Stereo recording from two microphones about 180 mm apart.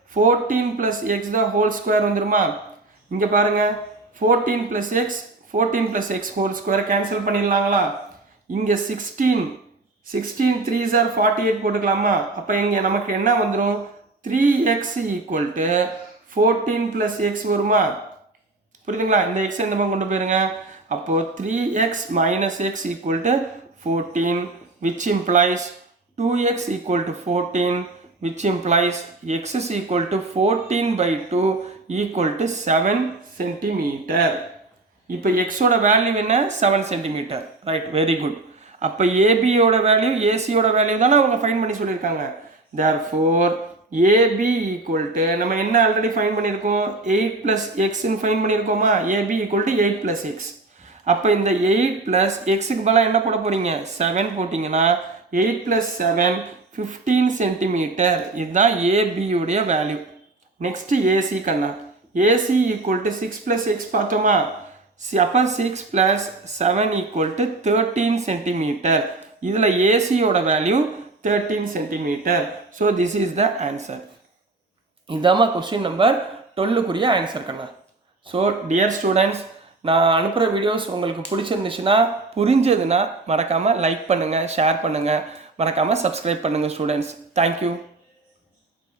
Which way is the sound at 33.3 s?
55° right (ahead or behind).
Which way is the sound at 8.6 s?
45° right (ahead or behind).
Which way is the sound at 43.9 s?
45° right (ahead or behind).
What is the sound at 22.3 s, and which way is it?
Speech, 40° right (ahead or behind).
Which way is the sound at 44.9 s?
50° right (ahead or behind).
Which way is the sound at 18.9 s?
45° right (ahead or behind).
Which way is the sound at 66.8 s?
40° right (ahead or behind).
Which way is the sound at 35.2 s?
50° right (ahead or behind).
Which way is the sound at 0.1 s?
45° right (ahead or behind).